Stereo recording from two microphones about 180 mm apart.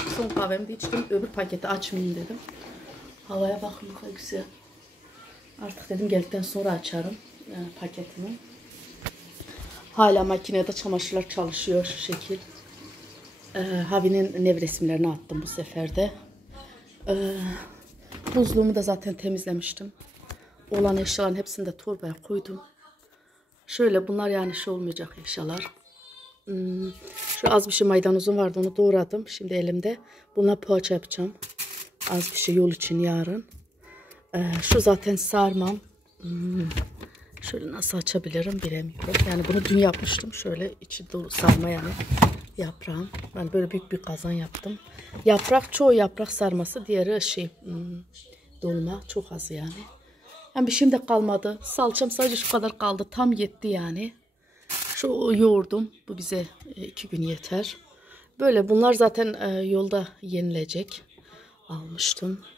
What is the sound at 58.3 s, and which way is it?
Speech, 15° right (ahead or behind).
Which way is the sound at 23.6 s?
5° right (ahead or behind).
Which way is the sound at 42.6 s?
20° left (ahead or behind).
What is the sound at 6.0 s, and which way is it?
Speech, centre (ahead or behind).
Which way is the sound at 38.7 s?
10° left (ahead or behind).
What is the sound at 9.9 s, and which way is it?
Speech, 5° left (ahead or behind).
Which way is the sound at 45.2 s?
5° right (ahead or behind).